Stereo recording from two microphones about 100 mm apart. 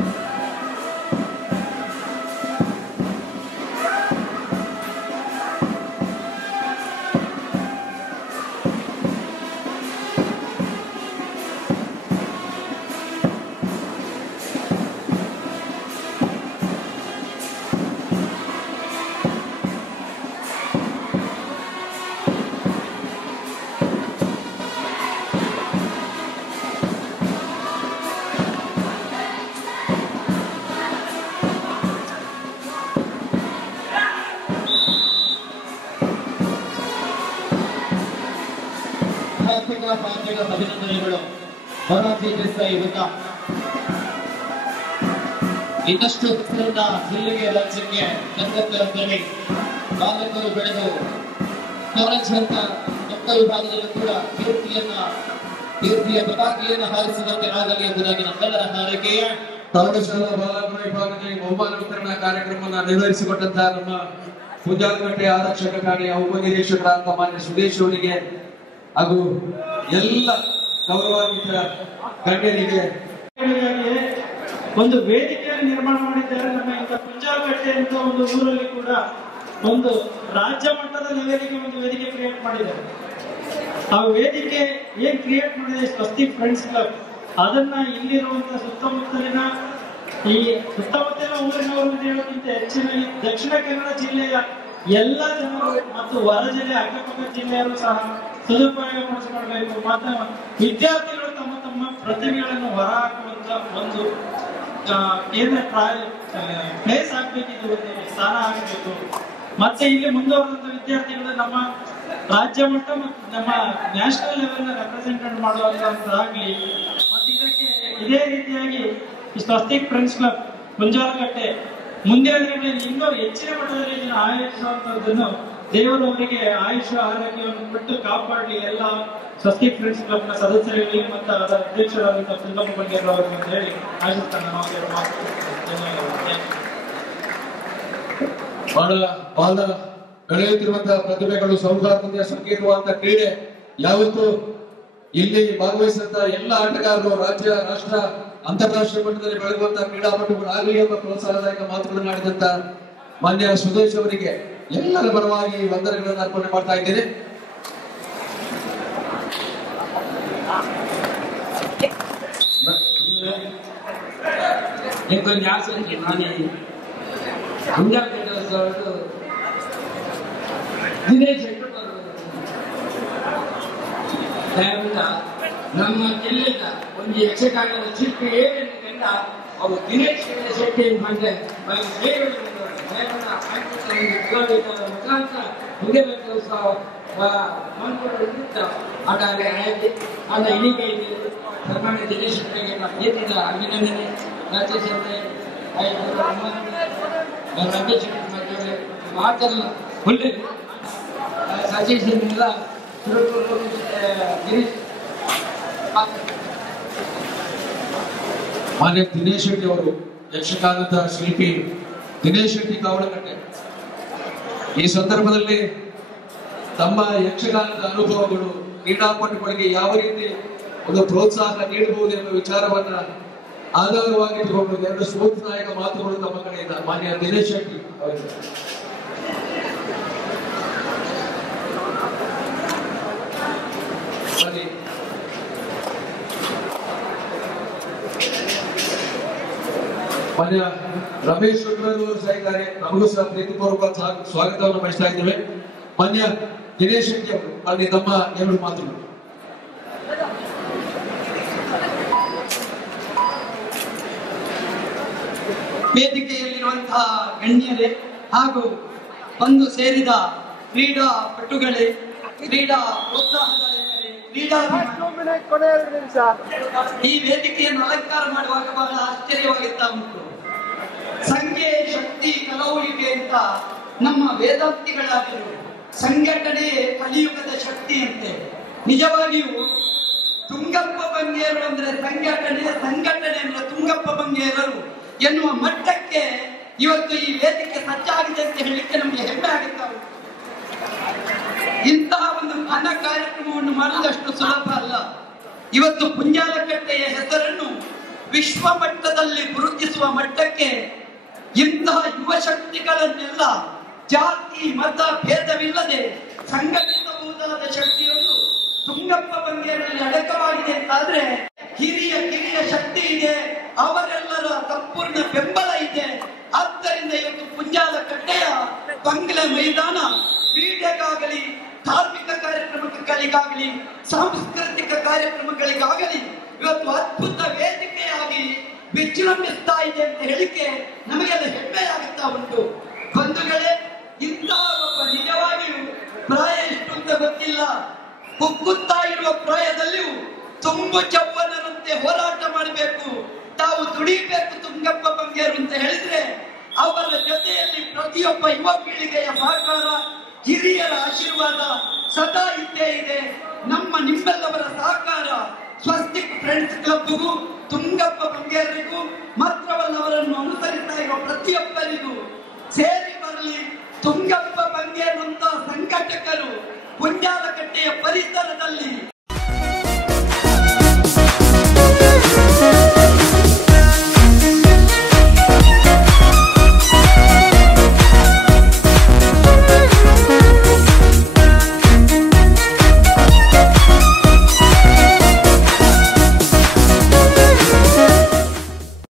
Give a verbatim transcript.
ಅಭಿನಂದನೆಗಳು ಮೊರಾರ್ಜಿ ದೇಸಾಯಿ ವೃತ್ತ. ಇನ್ನಷ್ಟು ಹೆಸರನ್ನ ಜಿಲ್ಲೆಗೆ ರಾಜ್ಯಕ್ಕೆ ತಂದಂತರಲ್ಲಿ ಬಾಲಕರು ಬೆಳೆದು ಕಾಲೇಜ್ ಹಂತ ಮಕ್ಕಳ ವಿಭಾಗದಲ್ಲೂ ಕೂಡ ಕೀರ್ತಿಯನ್ನ ಕೀರ್ತಿಯ ಪತಾಕೆಯನ್ನು ಹಾರಿಸುವಂತೆ ಆಗಲಿ ಎಂಬುದಾಗಿ ನಮ್ಮೆಲ್ಲರ ಹಾರೈಕೆಯ ಪ್ರೌಢಶಾಲಾ ಬಾಲಕರ ವಿಭಾಗದಲ್ಲಿ ಬಹುಮಾನ ವಿತರಣಾ ಕಾರ್ಯಕ್ರಮವನ್ನು ನಿರ್ವಹಿಸಿಕೊಟ್ಟಂತಹ ನಮ್ಮ ಪೂಜಾರಕಟ್ಟೆ ಆರಕ್ಷಕ ಠಾಣೆಯ ಉಪನಿರೀಕ್ಷಕರಾದ ಮಾನ್ಯ ಸುದೇಶ್ ಅವರಿಗೆ ಹಾಗೂ ಎಲ್ಲ ಗೌರವಾನ್ವಿತ ಗಣ್ಯರಿಗೆ ಒಂದು ವೇದಿಕೆಯನ್ನು ನಿರ್ಮಾಣ ಮಾಡಿದ್ದಾರೆ. ನಮ್ಮ ಇಂಥ ಪೂಜಾರಕಟ್ಟೆ ಅಂತ ಒಂದು ಊರಲ್ಲಿ ಕೂಡ ಒಂದು ರಾಜ್ಯ ಮಟ್ಟದ ಲೆವೆಲ್ಗೆ ಒಂದು ವೇದಿಕೆ ಕ್ರಿಯೇಟ್ ಮಾಡಿದ್ದಾರೆ. ಆ ವೇದಿಕೆ ಏನ್ ಕ್ರಿಯೇಟ್ ಮಾಡಿದೆ ಸ್ವಸ್ತಿ ಫ್ರೆಂಡ್ಸ್ ಕ್ಲಬ್, ಅದನ್ನ ಇಲ್ಲಿರುವಂತ ಸುತ್ತಮುತ್ತಲಿನ ಈ ಸುತ್ತಮುತ್ತಲಿನ ಊರಿನವರು ಹೇಳೋಕ್ಕಿಂತ ಹೆಚ್ಚಿನ ದಕ್ಷಿಣ ಕನ್ನಡ ಜಿಲ್ಲೆಯ ಎಲ್ಲ ಜನರು ಮತ್ತು ಹೊರ ಜಿಲ್ಲೆ ಅಕ್ಕಪಕ್ಕ ಜಿಲ್ಲೆಯರು ಸಹ ಸದುಪಯೋಗ ಮಾಡಿಸಿಕೊಳ್ಬೇಕು. ಮತ್ತು ವಿದ್ಯಾರ್ಥಿಗಳು ತಮ್ಮ ತಮ್ಮ ಪ್ರತಿಭೆಗಳನ್ನು ಹೊರಹಾಕುವಂತ ಒಂದು ಕೇಂದ್ರ ಪ್ಲೇಸ್ ಆಗ್ಬೇಕಿದ್ದು ಒಂದು ಸ್ಥಾನ ಆಗಬೇಕು. ಮತ್ತೆ ಇಲ್ಲಿ ಮುಂದುವರೆದಂತ ವಿದ್ಯಾರ್ಥಿಗಳು ನಮ್ಮ ರಾಜ್ಯ ಮಟ್ಟ ಮತ್ತು ನಮ್ಮ ನ್ಯಾಷನಲ್ ಲೆವೆಲ್ ನ ರೆಪ್ರೆಸೆಂಟೇಟ್ ಮಾಡುವಂತದ್ದಾಗ್ಲಿ. ಮತ್ತೆ ಇದಕ್ಕೆ ಇದೇ ರೀತಿಯಾಗಿ ಸ್ವಸ್ತಿಕ್ ಫ್ರೆಂಡ್ಸ್ ಕ್ಲಬ್ ಪುಂಜಾರಕಟ್ಟೆ ಮುಂದಿನ ದಿನಗಳಲ್ಲಿ ಇನ್ನೂ ಹೆಚ್ಚಿನ ಮಟ್ಟದಲ್ಲಿ ಇದನ್ನು ಆಯೋಜಿಸುವಂತದ್ದನ್ನು ದೇವರು ಅವರಿಗೆ ಆಯುಷ್ಯ ಆರೋಗ್ಯವನ್ನು ಕೊಟ್ಟು ಕಾಪಾಡಲಿ. ಎಲ್ಲ ಸ್ವಸ್ತಿಕ್ ಫ್ರೆಂಡ್ಸ್ ಕ್ಲಬ್ ನ ಸದಸ್ಯರಿಗೆ ಮತ್ತು ಅದರ ಅಧ್ಯಕ್ಷರಾದಂತಹ ಸುಂದಮ್ಮ ಬಂಗೇರ್ ಅವರಿಗೆ ಅಂತ ಹೇಳಿ ಆಶಿಸ್ತಾನೆ. ಬಹಳ ಬಾಲ ಬೆಳೆಯುತ್ತಿರುವಂತಹ ಪ್ರತಿಭೆಗಳು ಸೌಹಾರ್ದತೆಯ ಸಂಕೇತವಾದಂತಹ ಕ್ರೀಡೆ ಯಾವತ್ತು ಇಲ್ಲಿ ಭಾಗವಹಿಸಿದಂತಹ ಎಲ್ಲ ಆಟಗಾರರು ರಾಜ್ಯ ರಾಷ್ಟ್ರ ಅಂತಾರಾಷ್ಟ್ರೀಯ ಮಟ್ಟದಲ್ಲಿ ಬೆಳೆಯುವಂತಹ ಕ್ರೀಡಾಪಟುಗಳಾಗಲಿ ಎಂಬ ಪ್ರೋತ್ಸಾಹದಾಯಕ ಮಾತುಗಳನ್ನು ಆಡಿದಂತ ಮಾನ್ಯ ಸುದೇಶ್ ಅವರಿಗೆ ಎಲ್ಲರ ಪರವಾಗಿ ವಂದನೆಗಳನ್ನು ಅರ್ಪಣೆ ಮಾಡ್ತಾ ಇದ್ದೇನೆ. கொஞ்சம் ஞாபகம் நான் பஞ்சாப் சொல்லிட்டு ದಿನೇಶ್ ನಮ್ಮ ಜಿಲ್ಲೆದ ಒಂದು ಯಕ್ಷಗಾನದ ಶಿಲ್ಪಿ ಏನೆಂದ ಅವರು ದಿನೇಶ್ ಶೆಟ್ಟಿ ಅಂದ್ರೆ ಮುಖಾಂತರ ಮುಗಿಯಬೇಕು ಆಟಾರೆ ಆಯ್ತು ಆದ ಇಳಿಗೆ ಸನ್ಮಾನ್ಯ ದಿನೇಶ್ ಶೆಟ್ಟಿಗೆ ಪ್ರೀತಿದ ಅಭಿನಂದನೆ. ರಾಜೇಶ್ ಆಯ್ತು ರಾಜೇಶ್ ಶೆಟ್ಟಿ ಮಾತಲ್ಲ ಒಳ್ಳೆಯದು ಸಜೆಷನ್ ಎಲ್ಲ ಮಾನ್ಯ ದಿನೇಶ್ ಶೆಟ್ಟಿ ಅವರು ಯಕ್ಷಗಾನದ ಶಿಲ್ಪಿ ದಿನೇಶ್ ಶೆಟ್ಟಿ ಕಾವಳಕಟ್ಟೆ ಈ ಸಂದರ್ಭದಲ್ಲಿ ತಮ್ಮ ಯಕ್ಷಗಾನದ ಅನುಭವಗಳು ಕ್ರೀಡಾಪಟುಗಳಿಗೆ ಯಾವ ರೀತಿ ಒಂದು ಪ್ರೋತ್ಸಾಹ ನೀಡಬಹುದು ಎಂಬ ವಿಚಾರವನ್ನ ಆಧಾರವಾಗಿ ತಗೊಂಡು ಎರಡು ಸ್ಫೂರ್ತಿದಾಯಕ ಮಾತುಗಳು ತಮ್ಮ ಕಡೆಯಿಂದ ಮಾನ್ಯ ದಿನೇಶ್ ಶೆಟ್ಟಿ ಅವರಿಗೆ. ಮಾನ್ಯ ರಮೇಶ್ ಅವರು ಸಹ ಇದ್ದಾರೆ, ನಮಗೂ ಸಹ ಪ್ರೀತಿಪೂರ್ವಕ ಸ್ವಾಗತವನ್ನು ಬಯಸ್ತಾ ಇದ್ದೇವೆ. ಮಾನ್ಯ ದಿನೇಶ್ ಶೆಟ್ಟಿ ಅವರು ಅಲ್ಲಿ ತಮ್ಮ ಎರಡು ಮಾತುಗಳು. ವೇದಿಕೆಯಲ್ಲಿರುವಂತಹ ಗಣ್ಯರೇ ಹಾಗೂ ಬಂದು ಸೇರಿದ ಕ್ರೀಡಾ ಪಟುಗಳೇ, ಕ್ರೀಡಾ ಪ್ರೋತ್ಸಾಹದಾಯಕರೇ, ಕ್ರೀಡಾ ಈ ವೇದಿಕೆಯನ್ನು ಅಲಂಕಾರ ಮಾಡುವಾಗ ಬಹಳ ಆಶ್ಚರ್ಯವಾಗುತ್ತಾ ಉಂಟು. ಸಂಖ್ಯೆ ಶಕ್ತಿ ಕಲವುಳಿಕೆ ಅಂತ ನಮ್ಮ ವೇದಾಂತಿಗಳಾಗಿರು ಸಂಘಟನೆ ಕಲಿಯುಗದ ಶಕ್ತಿಯಂತೆ. ನಿಜವಾಗಿಯೂ ತುಂಗಪ್ಪ ಬಂಗೇರು ಅಂದ್ರೆ ಸಂಘಟನೆ, ಸಂಘಟನೆ ಅಂದ್ರೆ ತುಂಗಪ್ಪ ಬಂಗೇರರು ಎನ್ನುವ ಮಟ್ಟಕ್ಕೆ ಇವತ್ತು ಈ ವೇದಿಕೆ ಸಜ್ಜಾಗಿದೆ ಅಂತ ಹೇಳಲಿಕ್ಕೆ ನಮಗೆ ಹೆಮ್ಮೆ ಆಗುತ್ತಾ ಉಂಟು. ಇಂತಹ ಒಂದು ಘನ ಕಾರ್ಯಕ್ರಮವನ್ನು ಮಾಡುವುದಷ್ಟು ಸುಲಭ ಅಲ್ಲ. ಇವತ್ತು ಪುಂಜಾಲಕಟ್ಟೆಯ ಹೆಸರನ್ನು ವಿಶ್ವ ಮಟ್ಟದಲ್ಲಿ ಗುರುತಿಸುವ ಮಟ್ಟಕ್ಕೆ ಇಂತಹ ಯುವ ಶಕ್ತಿಗಳನ್ನೆಲ್ಲ ಜಾತಿ ಮತ ಭೇದವಿಲ್ಲದೆ ಸಂಘಟಿಸಬಹುದಾದ ಶಕ್ತಿಯೊಂದು ತುಂಗಪ್ಪ ಬಂಗೇರಲ್ಲಿ ಅಡಕವಾಗಿದೆ ಅಂತಾದ್ರೆ ಹಿರಿಯ ಕಿರಿಯ ಶಕ್ತಿ ಇದೆ, ಅವರೆಲ್ಲರ ಸಂಪೂರ್ಣ ಬೆಂಬಲ ಇದೆ. ಆದ್ದರಿಂದ ಇವತ್ತು ಪುಂಜಾಲಕಟ್ಟೆಯ ಬಂಗ್ಲೆ ಮೈದಾನ ಕ್ರೀಡೆಗಾಗಲಿ, ಧಾರ್ಮಿಕ ಕಾರ್ಯಕ್ರಮಗಳಿಗಾಗಲಿ, ಸಾಂಸ್ಕೃತಿಕ ಕಾರ್ಯಕ್ರಮಗಳಿಗಾಗಲಿ ಇವತ್ತು ಅದ್ಭುತ ವೇದಿಕೆಯಾಗಿ ವಿಜೃಂಭಿಸ್ತಾ ಇದೆ ಅಂತ ಹೇಳಿಕೆ ನಮಗೆಲ್ಲ ಹೆಮ್ಮೆಯಾಗುತ್ತಾ ಉಂಟು. ಬಂಧುಗಳೇ, ಇಂತಹ ಒಬ್ಬ ನಿಜವಾಗಿಯೂ ಪ್ರಾಯ ಎಷ್ಟು ಅಂತ ಗೊತ್ತಿಲ್ಲ, ಕುಗ್ಗುತ್ತಾ ಇರುವ ಪ್ರಾಯದಲ್ಲಿಯೂ ತುಂಬು ಚವ್ವನರಂತೆ ಹೋರಾಟ ಮಾಡಬೇಕು, ತಾವು ದುಡಿಬೇಕು ತುಂಗಪ್ಪ ಬಂಗೇರು ಅಂತ ಹೇಳಿದ್ರೆ ಅವರ ಜೊತೆಯಲ್ಲಿ ಪ್ರತಿಯೊಬ್ಬ ಯುವ ಪೀಳಿಗೆಯ ಸಹಕಾರ, ಹಿರಿಯರ ಆಶೀರ್ವಾದ ಸದಾ ಇದ್ದೇ ಇದೆ. ನಮ್ಮ ನಿಮ್ಮೆಲ್ಲವರ ಸಹಕಾರ ಸ್ವಸ್ತಿಕ್ ಫ್ರೆಂಡ್ಸ್ ಕ್ಲಬ್ಗೂ, ತುಂಗಪ್ಪ ಬಂಗೇರಿಗೂ ಮಾತ್ರವಲ್ಲ, ಅವರನ್ನು ಅನುಸರಿಸ್ತಾ ಇರುವ ಪ್ರತಿಯೊಬ್ಬರಿಗೂ ಸೇರಿ ಬರಲಿ. ತುಂಗಪ್ಪ ಬಂಗೇರುವಂತ ಸಂಘಟಕರು ಪುಂಜಾಲಕಟ್ಟೆಯ ಪರಿಸರದಲ್ಲಿ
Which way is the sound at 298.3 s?
Centre (ahead or behind).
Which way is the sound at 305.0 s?
5° left (ahead or behind).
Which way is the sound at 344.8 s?
5° left (ahead or behind).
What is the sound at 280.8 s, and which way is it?
A man's voice, 10° left (ahead or behind).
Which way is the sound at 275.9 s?
40° left (ahead or behind).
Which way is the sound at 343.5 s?
5° left (ahead or behind).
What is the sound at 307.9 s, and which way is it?
Fire alarm, centre (ahead or behind).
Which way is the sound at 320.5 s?
Centre (ahead or behind).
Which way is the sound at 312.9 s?
30° left (ahead or behind).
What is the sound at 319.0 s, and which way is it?
A man's voice, centre (ahead or behind).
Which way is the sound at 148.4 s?
Centre (ahead or behind).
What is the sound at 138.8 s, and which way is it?
A man's voice, 40° left (ahead or behind).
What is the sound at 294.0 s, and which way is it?
A man's voice, centre (ahead or behind).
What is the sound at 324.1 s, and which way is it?
A man's voice, 15° left (ahead or behind).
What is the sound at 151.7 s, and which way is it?
A man's voice, centre (ahead or behind).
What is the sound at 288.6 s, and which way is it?
A man's voice, 5° left (ahead or behind).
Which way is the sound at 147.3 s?
15° left (ahead or behind).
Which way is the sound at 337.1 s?
15° left (ahead or behind).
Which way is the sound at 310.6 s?
20° left (ahead or behind).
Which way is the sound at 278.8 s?
25° left (ahead or behind).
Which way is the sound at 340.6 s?
Centre (ahead or behind).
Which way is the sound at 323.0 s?
5° left (ahead or behind).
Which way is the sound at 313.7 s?
15° left (ahead or behind).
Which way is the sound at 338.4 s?
Centre (ahead or behind).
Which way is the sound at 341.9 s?
Centre (ahead or behind).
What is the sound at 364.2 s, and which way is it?
A man's voice, 20° left (ahead or behind).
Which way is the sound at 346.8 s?
15° left (ahead or behind).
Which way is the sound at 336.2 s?
25° left (ahead or behind).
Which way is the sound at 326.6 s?
45° left (ahead or behind).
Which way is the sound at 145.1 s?
40° left (ahead or behind).